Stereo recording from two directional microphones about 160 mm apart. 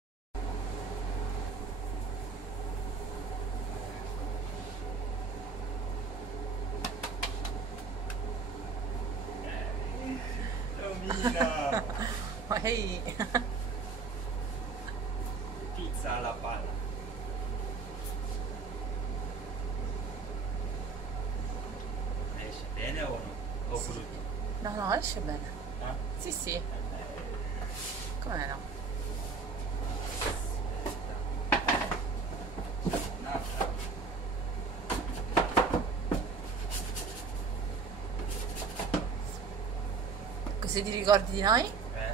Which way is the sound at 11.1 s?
20° right (ahead or behind).